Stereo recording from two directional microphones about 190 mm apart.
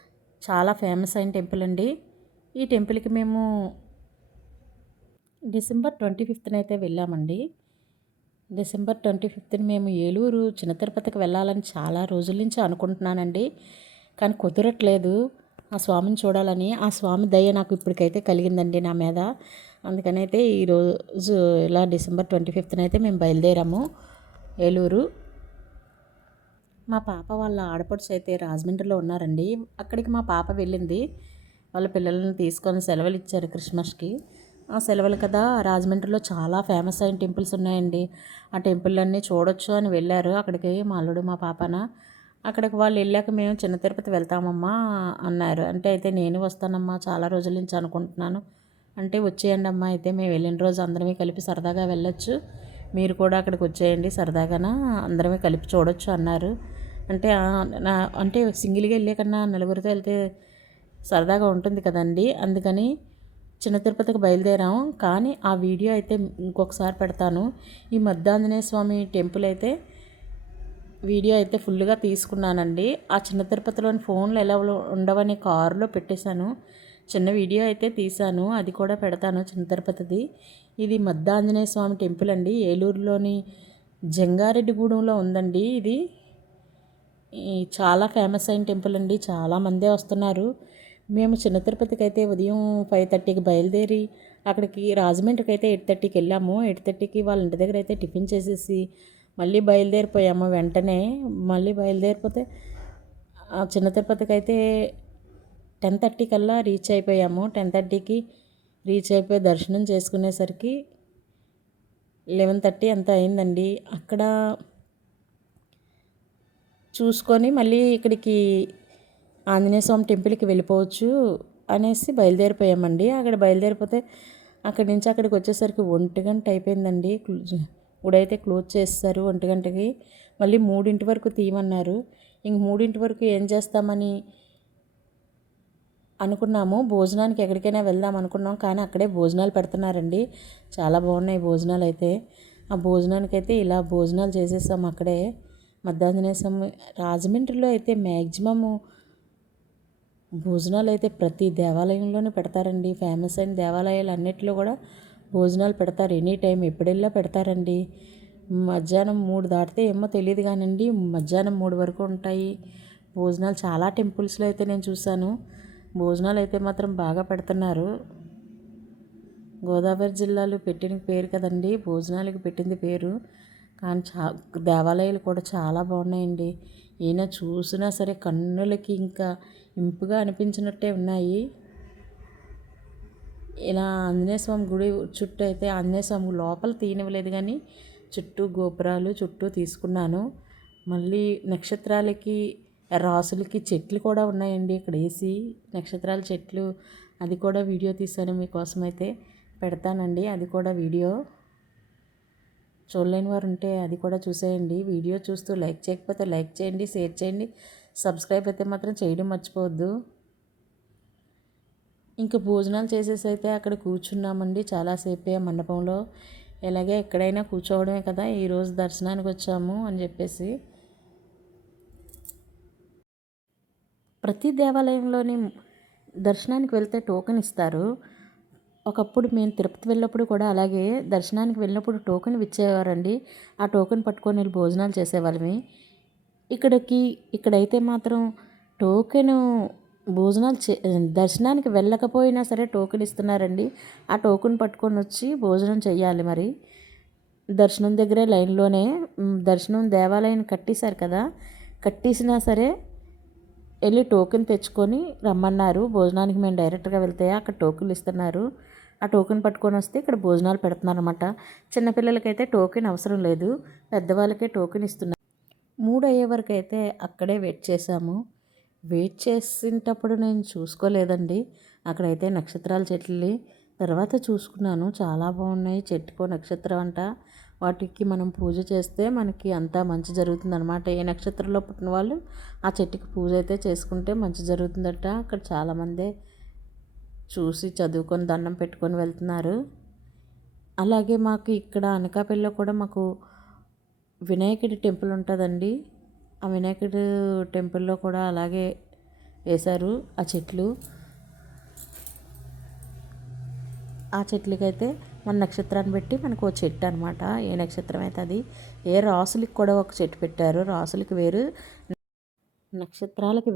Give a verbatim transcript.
చాలా ఫేమస్ అయిన టెంపుల్ అండి. ఈ టెంపుల్కి మేము డిసెంబర్ ట్వంటీ ఫిఫ్త్న అయితే వెళ్ళామండి. డిసెంబర్ ట్వంటీ ఫిఫ్త్ని మేము ఏలూరు చిన్న తిరుపతికి వెళ్ళాలని చాలా రోజుల నుంచి అనుకుంటున్నానండి. కానీ కుదరట్లేదు ఆ స్వామిని చూడాలని. ఆ స్వామి దయ నాకు ఇప్పటికైతే కలిగిందండి నా మీద. అందుకనైతే ఈరోజు ఇలా డిసెంబర్ ట్వంటీ ఫిఫ్త్న అయితే మేము బయలుదేరాము ఏలూరు. మా పాప వాళ్ళ ఆడపడుచు అయితే రాజమండ్రిలో ఉన్నారండి. అక్కడికి మా పాప వెళ్ళింది. వాళ్ళ పిల్లల్ని తీసుకొని సెలవులు ఇచ్చారు క్రిస్మస్కి. ఆ సెలవులు కదా, రాజమండ్రిలో చాలా ఫేమస్ అయిన టెంపుల్స్ ఉన్నాయండి. ఆ టెంపుల్లన్నీ చూడొచ్చు అని వెళ్ళారు అక్కడికి మా అల్లుడు మా పాపన. అక్కడికి వాళ్ళు వెళ్ళాక మేము చిన్న తిరుపతి వెళ్తామమ్మా అన్నారు. అంటే అయితే నేను వస్తానమ్మా, చాలా రోజుల నుంచి అనుకుంటున్నాను అంటే వచ్చేయండి అమ్మా, అయితే మేము వెళ్ళిన రోజు అందరమే కలిపి సరదాగా వెళ్ళొచ్చు, మీరు కూడా అక్కడికి వచ్చేయండి సరదాగా అందరమే కలిపి చూడొచ్చు అన్నారు. అంటే నా అంటే సింగిల్గా వెళ్ళే కన్నా నలుగురితో వెళ్తే సరదాగా ఉంటుంది కదండి. అందుకని చిన్న తిరుపతికి బయలుదేరాం. కానీ ఆ వీడియో అయితే ఇంకొకసారి పెడతాను. ఈ మద్దాంజనేయ స్వామి టెంపుల్ అయితే వీడియో అయితే ఫుల్గా తీసుకున్నానండి. ఆ చిన్న తిరుపతిలోని ఫోన్లు ఎలా ఉండవని కారులో పెట్టేశాను. చిన్న వీడియో అయితే తీశాను, అది కూడా పెడతాను చిన్న తిరుపతిది. ఇది మద్దాంజనేయ స్వామి టెంపుల్ అండి. ఏలూరులోని జంగారెడ్డిగూడెంలో ఉందండి. ఇది చాలా ఫేమస్ అయిన టెంపుల్ అండి. చాలామందే వస్తున్నారు. మేము చిన్న తిరుపతికి అయితే ఉదయం ఫైవ్ థర్టీకి బయలుదేరి అక్కడికి రాజమండ్రికి అయితే ఎయిట్ థర్టీకి వెళ్ళాము. ఎయిట్ థర్టీకి వాళ్ళ ఇంటి దగ్గర అయితే టిఫిన్ చేసేసి మళ్ళీ బయలుదేరిపోయాము. వెంటనే మళ్ళీ బయలుదేరిపోతే చిన్న తిరుపతికి అయితే టెన్ థర్టీ కల్లా రీచ్ అయిపోయాము. టెన్ థర్టీకి రీచ్ అయిపోయి దర్శనం చేసుకునేసరికి లెవెన్ థర్టీ అంత అయిందండి. అక్కడ చూసుకొని మళ్ళీ ఇక్కడికి ఆంజనేయ స్వామి టెంపుల్కి వెళ్ళిపోవచ్చు అనేసి బయలుదేరిపోయామండి. అక్కడ బయలుదేరిపోతే అక్కడి నుంచి అక్కడికి వచ్చేసరికి ఒంటి గంట అయిపోయిందండి. గుడి అయితే క్లోజ్ చేస్తారు ఒంటి గంటకి. మళ్ళీ మూడింటి వరకు తీయమన్నారు. ఇంక మూడింటి వరకు ఏం చేస్తామని అనుకున్నాము. భోజనానికి ఎక్కడికైనా వెళ్దాం అనుకున్నాం, కానీ అక్కడే భోజనాలు పెడుతున్నారండి. చాలా బాగున్నాయి భోజనాలు అయితే. ఆ భోజనానికి అయితే ఇలా భోజనాలు చేసేసాము అక్కడే మద్దాంజనేయ స్వామి. రాజమండ్రిలో అయితే మ్యాక్సిమము భోజనాలు అయితే ప్రతి దేవాలయంలోనే పెడతారండి. ఫేమస్ అయిన దేవాలయాలు అన్నిటిలో కూడా భోజనాలు పెడతారు. ఎనీ టైం ఎప్పుడెల్లా పెడతారండి. మధ్యాహ్నం మూడు దాటితే ఏమో తెలియదు కానండి, మధ్యాహ్నం మూడు వరకు ఉంటాయి భోజనాలు. చాలా టెంపుల్స్లో అయితే నేను చూశాను. భోజనాలు అయితే మాత్రం బాగా పెడుతున్నారు. గోదావరి జిల్లాలో పెట్టిన పేరు కదండి, భోజనాలకి పెట్టింది పేరు. కానీ చా దేవాలయాలు కూడా చాలా బాగున్నాయండి. ఈయన చూసినా సరే కన్నులకి ఇంకా ఇంపుగా అనిపించినట్టే ఉన్నాయి. ఇలా ఆంజనేయ స్వామి గుడి చుట్టూ అయితే ఆంజనేయ స్వామి లోపల తీయనివ్వలేదు, కానీ చుట్టూ గోపురాలు చుట్టూ తీసుకున్నాను. మళ్ళీ నక్షత్రాలకి రాసులకి చెట్లు కూడా ఉన్నాయండి ఇక్కడ వేసి, నక్షత్రాల చెట్లు, అది కూడా వీడియో తీసాను, మీకోసం అయితే పెడతానండి. అది కూడా వీడియో చూడలేని వారు ఉంటే అది కూడా చూసేయండి. వీడియో చూస్తూ లైక్ చేయకపోతే లైక్ చేయండి, షేర్ చేయండి, సబ్స్క్రైబ్ అయితే మాత్రం చేయడం మర్చిపోవద్దు. ఇంకా భోజనాలు చేసేసి అయితే అక్కడ కూర్చున్నామండి చాలాసేపే మండపంలో. ఇలాగే ఎక్కడైనా కూర్చోవడమే కదా, ఈరోజు దర్శనానికి వచ్చాము అని చెప్పేసి. ప్రతి దేవాలయంలోని దర్శనానికి వెళ్తే టోకెన్ ఇస్తారు. ఒకప్పుడు మేము తిరుపతి వెళ్ళినప్పుడు కూడా అలాగే దర్శనానికి వెళ్ళినప్పుడు టోకెన్ ఇచ్చేవారండి. ఆ టోకెన్ పట్టుకొని వెళ్ళి భోజనాలు చేసేవాళ్ళమి. ఇక్కడికి ఇక్కడైతే మాత్రం టోకెను భోజనాలు చే దర్శనానికి వెళ్ళకపోయినా సరే టోకెన్ ఇస్తున్నారండి. ఆ టోకెన్ పట్టుకొని వచ్చి భోజనం చేయాలి. మరి దర్శనం దగ్గరే లైన్లోనే దర్శనం దేవాలయం కట్టేశారు కదా, కట్టేసినా సరే వెళ్ళి టోకెన్ తెచ్చుకొని రమ్మన్నారు. భోజనానికి మేము డైరెక్ట్గా వెళ్తే అక్కడ టోకెన్లు ఇస్తున్నారు. ఆ టోకెన్ పట్టుకొని వస్తే ఇక్కడ భోజనాలు పెడుతున్నారు అనమాట. చిన్నపిల్లలకైతే టోకెన్ అవసరం లేదు, పెద్దవాళ్ళకే టోకెన్ ఇస్తున్నారు. మూడు అయ్యే వరకు అయితే అక్కడే వెయిట్ చేసాము. వెయిట్ చేసేటప్పుడు నేను చూసుకోలేదండి, అక్కడైతే నక్షత్రాల చెట్లు తర్వాత చూసుకున్నాను. చాలా బాగున్నాయి. చెట్టుకో నక్షత్రం అంట, వాటికి మనం పూజ చేస్తే మనకి అంతా మంచి జరుగుతుంది అనమాట. ఏ నక్షత్రంలో పుట్టిన వాళ్ళు ఆ చెట్టుకి పూజ అయితే చేసుకుంటే మంచి జరుగుతుందట. అక్కడ చాలామంది చూసి చదువుకొని దండం పెట్టుకొని వెళ్తున్నారు. అలాగే మాకు ఇక్కడ అనకాపల్లిలో కూడా మాకు వినాయకుడి టెంపుల్ ఉంటుందండి. ఆ వినాయకుడి టెంపుల్లో కూడా అలాగే వేశారు ఆ చెట్లు. ఆ చెట్లకైతే మన నక్షత్రాన్ని బట్టి మనకు ఒక చెట్టు అనమాట, ఏ నక్షత్రం అయితే అది. ఏ రాసులకి కూడా ఒక చెట్టు పెట్టారు, రాసులకి వేరు, నక్షత్రాలకి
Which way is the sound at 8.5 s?
25° right (ahead or behind).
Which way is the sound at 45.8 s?
30° right (ahead or behind).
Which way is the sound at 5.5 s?
30° right (ahead or behind).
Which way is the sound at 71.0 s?
30° right (ahead or behind).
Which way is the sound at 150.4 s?
30° right (ahead or behind).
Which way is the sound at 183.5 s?
25° right (ahead or behind).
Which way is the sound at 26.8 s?
30° right (ahead or behind).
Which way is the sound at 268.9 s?
30° right (ahead or behind).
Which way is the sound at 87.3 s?
30° right (ahead or behind).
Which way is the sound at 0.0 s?
30° right (ahead or behind).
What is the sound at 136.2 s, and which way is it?
A woman's voice, 25° right (ahead or behind).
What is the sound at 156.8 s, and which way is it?
A woman's voice, 30° right (ahead or behind).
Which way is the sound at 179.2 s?
30° right (ahead or behind).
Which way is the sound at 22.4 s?
35° right (ahead or behind).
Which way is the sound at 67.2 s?
30° right (ahead or behind).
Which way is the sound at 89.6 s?
30° right (ahead or behind).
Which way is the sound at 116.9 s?
35° right (ahead or behind).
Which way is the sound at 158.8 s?
30° right (ahead or behind).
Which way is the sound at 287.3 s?
25° right (ahead or behind).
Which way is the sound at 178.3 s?
20° right (ahead or behind).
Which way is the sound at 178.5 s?
30° right (ahead or behind).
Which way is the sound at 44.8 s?
30° right (ahead or behind).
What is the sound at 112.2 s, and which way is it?
A woman's voice, 35° right (ahead or behind).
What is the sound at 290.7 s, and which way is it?
A woman's voice, 25° right (ahead or behind).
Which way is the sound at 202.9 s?
25° right (ahead or behind).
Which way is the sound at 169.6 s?
30° right (ahead or behind).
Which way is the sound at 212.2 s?
25° right (ahead or behind).